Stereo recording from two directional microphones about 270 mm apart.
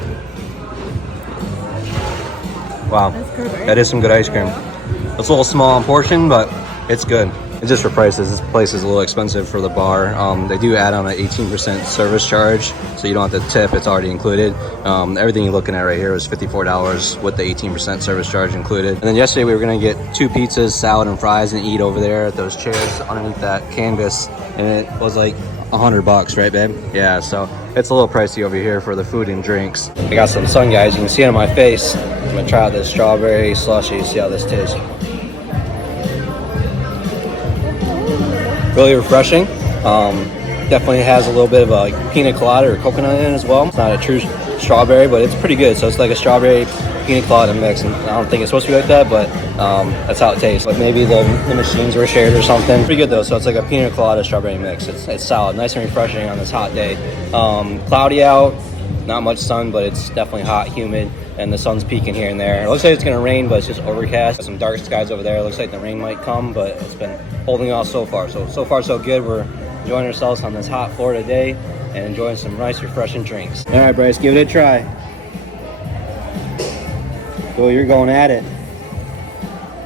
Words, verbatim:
Wow, good, right? That is some good ice cream. Yeah. It's a little small in portion, but it's good. And just for prices, this place is a little expensive for the bar. Um, they do add on an eighteen percent service charge, so you don't have to tip, it's already included. Um, everything you're looking at right here is fifty-four dollars with the eighteen percent service charge included. And then yesterday we were gonna get two pizzas, salad and fries and eat over there at those chairs underneath that canvas. And it was like a hundred bucks, right babe? Yeah, so it's a little pricey over here for the food and drinks. I got some sun, guys, you can see it on my face. I'm gonna try out this strawberry slushy, see how this tastes. Really refreshing. Um, definitely has a little bit of a like, pina colada or coconut in it as well. It's not a true strawberry, but it's pretty good. So it's like a strawberry pina colada mix, and I don't think it's supposed to be like that, but um, that's how it tastes. Like maybe the, the machines were shared or something. Pretty good though. So it's like a pina colada strawberry mix. It's, it's solid, nice and refreshing on this hot day. Um, cloudy out, not much sun, but it's definitely hot, humid, and the sun's peeking here and there. It looks like it's gonna rain, but it's just overcast. Some dark skies over there. It looks like the rain might come, but it's been holding off so far. So, so far so good. We're enjoying ourselves on this hot Florida day and enjoying some nice, refreshing drinks. All right, Bryce, give it a try. Cool, you're going at it.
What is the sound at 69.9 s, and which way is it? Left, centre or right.
Speech, centre.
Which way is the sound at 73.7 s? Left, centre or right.
Right.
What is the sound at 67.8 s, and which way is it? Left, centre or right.
Speech, centre.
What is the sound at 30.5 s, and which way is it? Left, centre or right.
Speech, centre.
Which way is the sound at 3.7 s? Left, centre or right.
Centre.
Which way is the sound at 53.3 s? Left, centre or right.
Centre.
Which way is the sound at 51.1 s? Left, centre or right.
Centre.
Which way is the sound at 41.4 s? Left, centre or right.
Centre.